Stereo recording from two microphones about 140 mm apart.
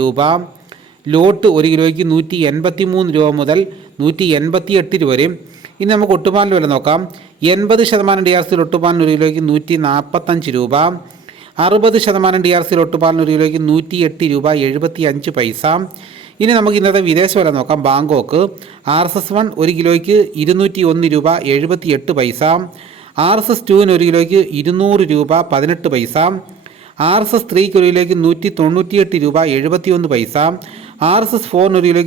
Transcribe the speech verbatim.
രൂപ. ലോട്ട് ഒരു കിലോയ്ക്ക് നൂറ്റി എൺപത്തി മൂന്ന് രൂപ മുതൽ നൂറ്റി എൺപത്തി എട്ട് രൂപ വരെയും. ഇനി നമുക്ക് ഒട്ടുപാലിൻ്റെ വില നോക്കാം. എൺപത് ശതമാനം ഡി ആർ സിയിൽ ഒട്ടുപാലിന് ഒരു കിലോയ്ക്ക് നൂറ്റി നാൽപ്പത്തഞ്ച് രൂപ. അറുപത് ശതമാനം ഡി ആർ സിയിൽ ഒട്ടുപാലിന് ഒരു കിലോയ്ക്ക് നൂറ്റി എട്ട് രൂപ എഴുപത്തി അഞ്ച് പൈസ. ഇനി നമുക്ക് ഇന്നത്തെ വിദേശ വില നോക്കാം. Bangkok R S S one ഒരു കിലോയ്ക്ക് ഇരുന്നൂറ്റി ഒന്ന് രൂപ എഴുപത്തി എട്ട് പൈസ. ആർ എസ് എസ് ടുവിന് ഒരു കിലോയ്ക്ക് ഇരുന്നൂറ് രൂപ പതിനെട്ട് പൈസ. ആർ എസ് എസ് ത്രീക്ക് ഒരു കിലോയ്ക്ക് നൂറ്റി തൊണ്ണൂറ്റിയെട്ട് രൂപ എഴുപത്തി ഒന്ന് പൈസ. ആർ എസ് എസ് ഫോറിന് ഒരു കിലോയ്ക്ക്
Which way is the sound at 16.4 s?
40° right (ahead or behind).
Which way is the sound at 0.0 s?
35° right (ahead or behind).